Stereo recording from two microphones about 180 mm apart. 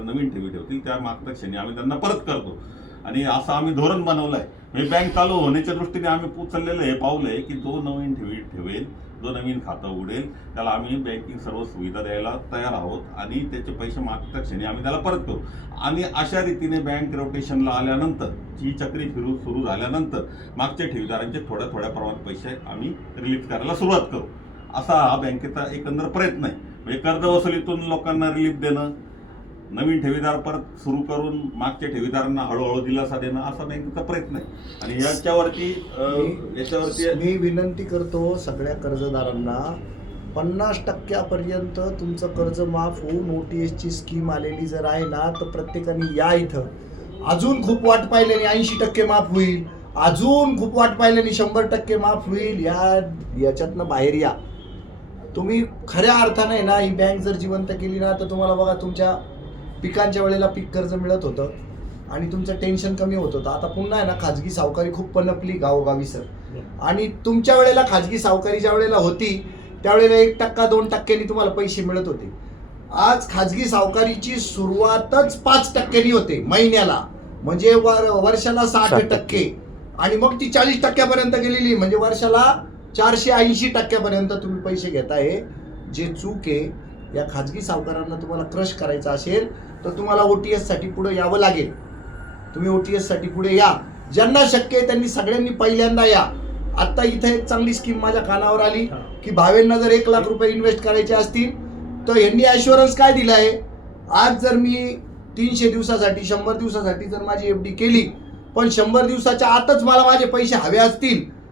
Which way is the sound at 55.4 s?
20° left (ahead or behind).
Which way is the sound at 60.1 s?
25° left (ahead or behind).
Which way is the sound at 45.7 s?
15° left (ahead or behind).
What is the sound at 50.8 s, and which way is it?
A man's voice, 20° left (ahead or behind).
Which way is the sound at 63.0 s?
20° left (ahead or behind).